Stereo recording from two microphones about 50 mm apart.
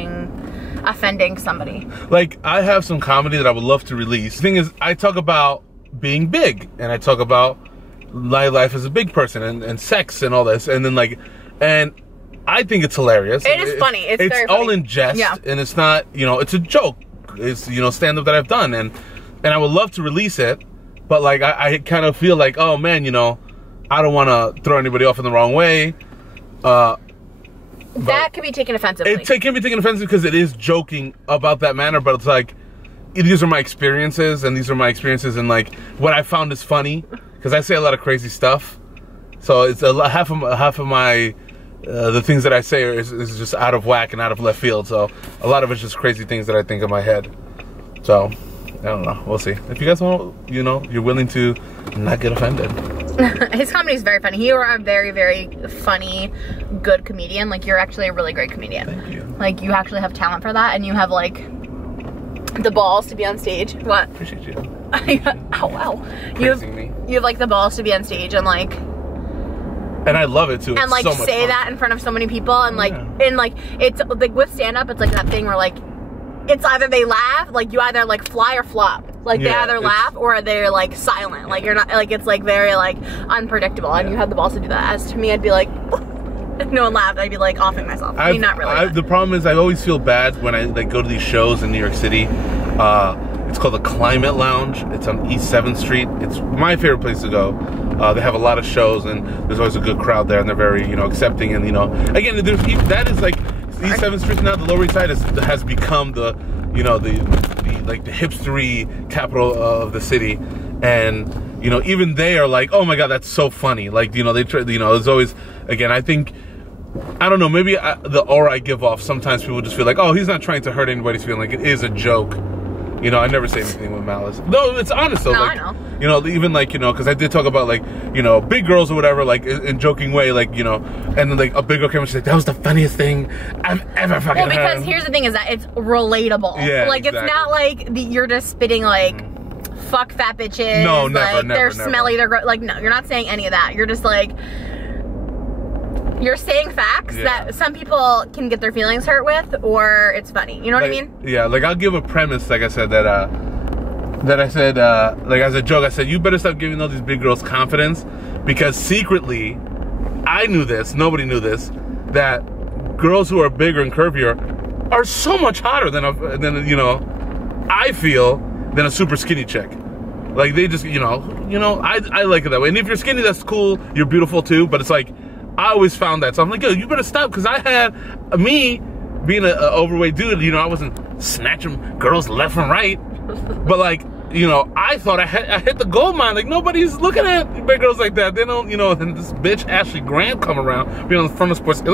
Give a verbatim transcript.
offending somebody. Like, I have some comedy that I would love to release. The thing is, I talk about being big, and I talk about my life as a big person, and, and sex and all this, and then like, and I think it's hilarious. It is it, funny. It's, it's very all funny. in jest, yeah. and it's not, you know, it's a joke. It's, you know, stand-up that I've done, and and I would love to release it, but like, I, I kind of feel like, oh man, you know, I don't want to throw anybody off in the wrong way. Uh, that can be taken offensively. It can be taken offensively because it is joking about that manner, but it's like, these are my experiences, and these are my experiences, and like, what I found is funny, because I say a lot of crazy stuff, so it's a half of half of my uh, the things that I say is, is just out of whack and out of left field. So a lot of it's just crazy things that I think in my head. So I don't know. We'll see. If you guys want, you know, you're willing to not get offended. His comedy is very funny. You are a very, very funny, good comedian. Like, you're actually a really great comedian. Thank you. Like, you actually have talent for that, and you have like the balls to be on stage. What? Appreciate you. Oh wow. You have, me. you have like the balls to be on stage and like, and I love it too. And it's like so much say fun. that in front of so many people, and like, yeah. and like, it's like with stand up, it's like that thing where like, it's either they laugh, like you either like fly or flop. Like yeah, they either laugh or they're like silent. Like you're not, like it's like very like unpredictable, and yeah. you have the balls to do that. As to me, I'd be like, if no one laughed, I'd be like offing myself. I mean, not really. I, the problem is I always feel bad when I like go to these shows in New York City. Uh, It's called the Climate Lounge. It's on East seventh street. It's my favorite place to go. Uh, they have a lot of shows, and there's always a good crowd there, and they're very, you know, accepting. And you know, again, there's, that is like East seventh street now. The Lower East Side has, has become the, you know, the, the like the hipstery capital of the city, and you know, even they are like, oh my god, that's so funny. Like, you know, they try, you know, there's always, again, I think. I don't know, maybe I, the aura I give off, sometimes people just feel like, oh, he's not trying to hurt anybody's feeling. Like, it is a joke. You know, I never say anything with malice. No, it's honest though. No, like, I know. You know, even like, you know, because I did talk about like, you know, big girls or whatever, like in, in joking way, like, you know, and then like a big girl came and she's like, that was the funniest thing I've ever fucking heard. Well, because heard. here's the thing is that it's relatable. Yeah, like exactly. It's not like the, you're just spitting like, mm. fuck fat bitches. No, never, like, never, They're never. smelly, they're gross. Like, no, you're not saying any of that. You're just like, you're saying facts yeah. that some people can get their feelings hurt with, or it's funny. You know what like, I mean? Yeah, like I'll give a premise, like I said, that uh, that I said, uh, like as a joke, I said, you better stop giving all these big girls confidence, because secretly, I knew this, nobody knew this, that girls who are bigger and curvier are so much hotter than, a, than you know, I feel, than a super skinny chick. Like they just, you know, you know, I, I like it that way. And if you're skinny, that's cool, you're beautiful too, but it's like, I always found that, so I'm like, yo, you better stop, because I had, uh, me, being an overweight dude, you know, I wasn't snatching girls left and right, but like, you know, I thought I, had, I hit the gold mine, like, nobody's looking at big girls like that, they don't, you know, and this bitch, Ashley Graham, come around, being on the front of Sports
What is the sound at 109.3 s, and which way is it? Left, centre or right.
Speech, left.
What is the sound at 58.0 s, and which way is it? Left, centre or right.
Speech, centre.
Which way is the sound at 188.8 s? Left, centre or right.
Left.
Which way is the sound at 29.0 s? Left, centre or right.
Centre.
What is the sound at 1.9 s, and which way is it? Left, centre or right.
Speech, left.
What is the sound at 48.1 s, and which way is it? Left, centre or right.
Speech, left.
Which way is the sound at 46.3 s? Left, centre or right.
Left.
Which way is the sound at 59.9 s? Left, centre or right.
Centre.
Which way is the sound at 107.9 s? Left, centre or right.
Centre.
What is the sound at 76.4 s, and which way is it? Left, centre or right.
Speech, centre.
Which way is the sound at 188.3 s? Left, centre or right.
Centre.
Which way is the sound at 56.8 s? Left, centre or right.
Centre.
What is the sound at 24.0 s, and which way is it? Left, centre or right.
Speech, centre.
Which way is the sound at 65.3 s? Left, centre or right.
Centre.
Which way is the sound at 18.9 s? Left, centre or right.
Centre.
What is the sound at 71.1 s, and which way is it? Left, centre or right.
Speech, centre.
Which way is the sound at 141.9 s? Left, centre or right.
Centre.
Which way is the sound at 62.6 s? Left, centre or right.
Centre.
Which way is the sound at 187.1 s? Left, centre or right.
Left.